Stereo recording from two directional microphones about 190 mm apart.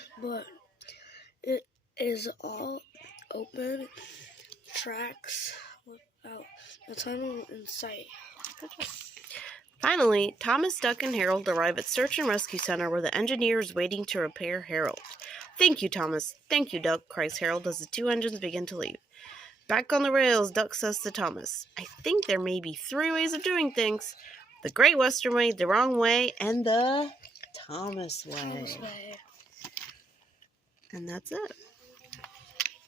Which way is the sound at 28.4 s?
20° left (ahead or behind).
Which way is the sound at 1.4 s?
55° left (ahead or behind).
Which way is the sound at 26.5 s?
30° left (ahead or behind).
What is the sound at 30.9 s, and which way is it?
Speech, 10° left (ahead or behind).